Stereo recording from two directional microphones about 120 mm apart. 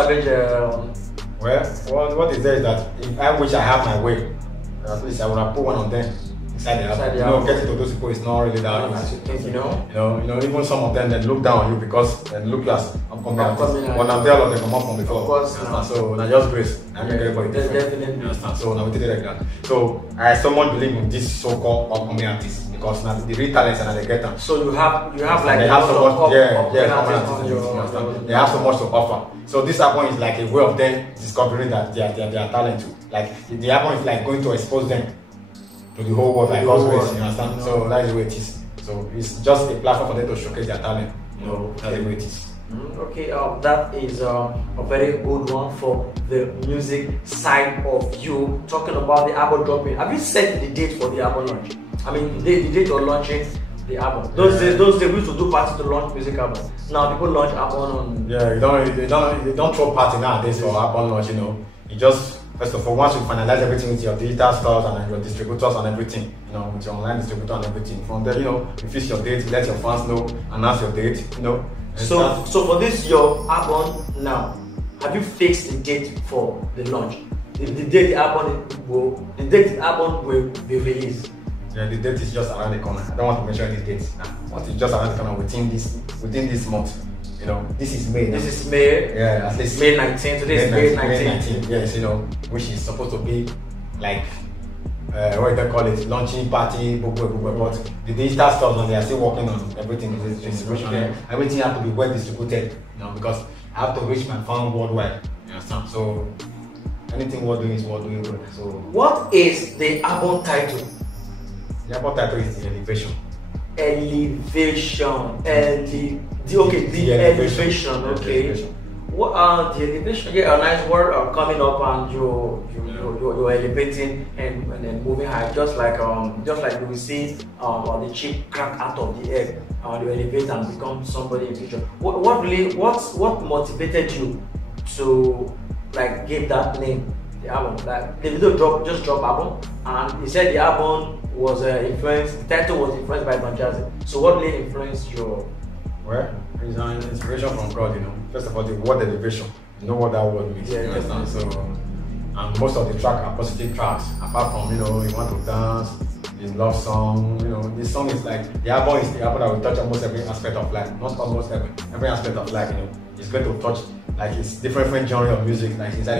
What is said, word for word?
Um, well, well, what is there is that if I wish I have my way, at least I would have put one of them inside the album. You know, getting to those people is not really that easy. You think, you know? You know, you know, even some of them they look down on you because they look as I'm coming out. When I'm there, they come up from the floor. Of course. No. So now just grace. I mean, everybody definitely understand. So now we did it like that. So I somewhat believe in this so-called upcoming artists because now the real talents and they get them. So you have you have like they have so much, yeah, yeah, they have so much to offer. So this album is like a way of them discovering that they are they are, they are talent too. Like the album is like going to expose them to the whole world, like God's grace, you understand? No. So that's the way it is. So it's just a platform for them to showcase their talent. You know, that's the way it is. Mm, okay, um, that is uh, a very good one for the music side of you. Talking about the album dropping, have you set the date for the album launch? I mean, the, the date of launching the album. Those days, those days we used to do parties to launch music album. Now people launch album on. Yeah, you don't, you don't, you don't throw party nowadays for album launch. You know, you just. First of all, once you finalize everything with your digital stores and your distributors and everything, you know, with your online distributor and everything, from there, you know, you fix your date, let your fans know, announce your date, you know. So, start. so for this your album now, have you fixed the date for the launch? The, the date the album will, the date the album will be released. Yeah, the date is just around the corner. I don't want to mention the date now. But it's just around the corner within this within this month. You know, this is May. This is May. Yeah, at least May nineteenth. Today is May nineteenth. Yes, you know, which is supposed to be like uh, what do they call it? Launching party, but the digital stuff, they are still working on everything. The distribution, yeah. Everything has to be well distributed. You know, because I have to reach my fan worldwide. You understand? So anything we're doing is we're doing well. So what is the album title? The album title is Elevation. Elevation. Ele the, okay, the, the elevation. elevation. Okay. Elevation. What are the elevation? Yeah, a nice word uh, coming up and you're you yeah. you're, you're, you're elevating and, and then moving high, just like um just like we see um uh, the chip crack out of the egg. Uh, you elevate and become somebody in the future. What what really what's what motivated you to like give that name the album? Like the video drop just drop album and he said the album was uh, influenced, the title was influenced by Don Jazzy. So what really influenced your? Well, it's an inspiration from God, you know. First of all, the word elevation, you know what that word means. Yeah, you understand? So, and most of the tracks are positive tracks. Apart from, you know, you want to dance, this love song, you know, this song is like, the album is the album that will touch almost every aspect of life. Not almost every, every aspect of life, you know. It's going to touch, like, it's different, different genre of music, like inside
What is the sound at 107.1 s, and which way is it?
Speech, centre (ahead or behind).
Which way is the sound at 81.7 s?
5° right (ahead or behind).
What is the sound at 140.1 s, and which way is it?
A man's voice, 5° left (ahead or behind).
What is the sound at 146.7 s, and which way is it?
Speech, centre (ahead or behind).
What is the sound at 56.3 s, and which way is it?
A man's voice, 5° left (ahead or behind).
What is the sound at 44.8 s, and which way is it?
A man's voice, 5° left (ahead or behind).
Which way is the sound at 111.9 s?
Centre (ahead or behind).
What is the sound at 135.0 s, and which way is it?
A man's voice, centre (ahead or behind).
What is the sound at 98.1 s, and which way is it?
Speech, 5° right (ahead or behind).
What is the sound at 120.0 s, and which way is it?
A man's voice, 5° left (ahead or behind).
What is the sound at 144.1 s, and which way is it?
Speech, centre (ahead or behind).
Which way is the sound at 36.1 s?
Centre (ahead or behind).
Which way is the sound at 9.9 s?
5° right (ahead or behind).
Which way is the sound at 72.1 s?
Centre (ahead or behind).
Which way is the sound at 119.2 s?
10° left (ahead or behind).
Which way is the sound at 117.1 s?
5° left (ahead or behind).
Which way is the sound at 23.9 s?
Centre (ahead or behind).